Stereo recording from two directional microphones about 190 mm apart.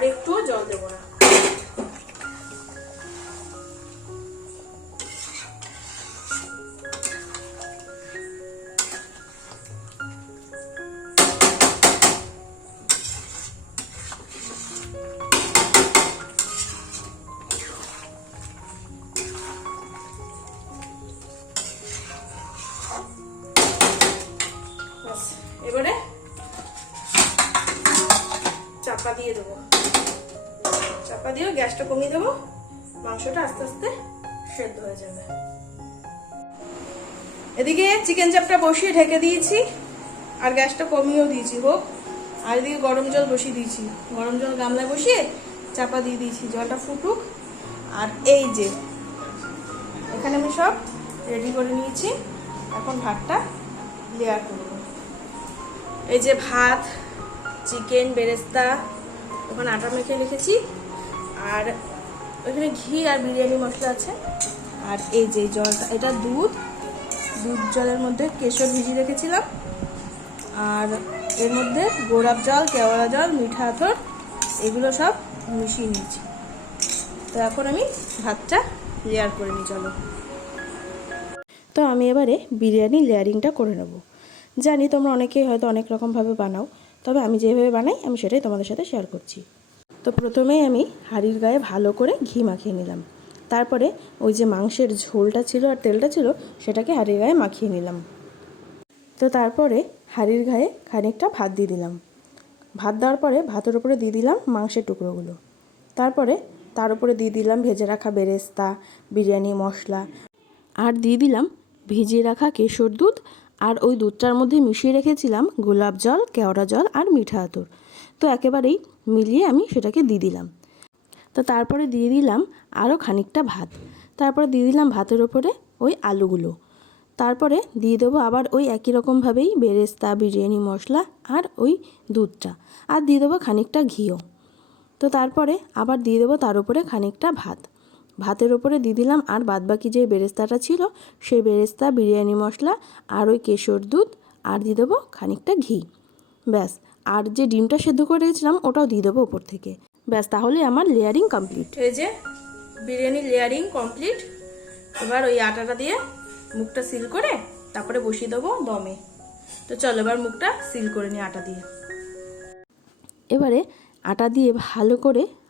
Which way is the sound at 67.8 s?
15° right (ahead or behind).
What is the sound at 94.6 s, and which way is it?
Speech, 30° left (ahead or behind).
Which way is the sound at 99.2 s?
35° left (ahead or behind).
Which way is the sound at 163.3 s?
40° left (ahead or behind).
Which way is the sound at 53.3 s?
Centre (ahead or behind).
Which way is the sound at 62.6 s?
5° right (ahead or behind).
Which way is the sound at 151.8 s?
Centre (ahead or behind).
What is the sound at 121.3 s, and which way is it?
Speech, 45° left (ahead or behind).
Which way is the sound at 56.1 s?
Centre (ahead or behind).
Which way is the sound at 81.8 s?
35° left (ahead or behind).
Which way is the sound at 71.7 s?
15° right (ahead or behind).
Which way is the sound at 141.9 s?
35° left (ahead or behind).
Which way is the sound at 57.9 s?
5° right (ahead or behind).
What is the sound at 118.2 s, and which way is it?
Speech, 35° left (ahead or behind).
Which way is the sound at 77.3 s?
15° right (ahead or behind).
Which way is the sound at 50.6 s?
5° right (ahead or behind).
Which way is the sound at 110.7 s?
45° left (ahead or behind).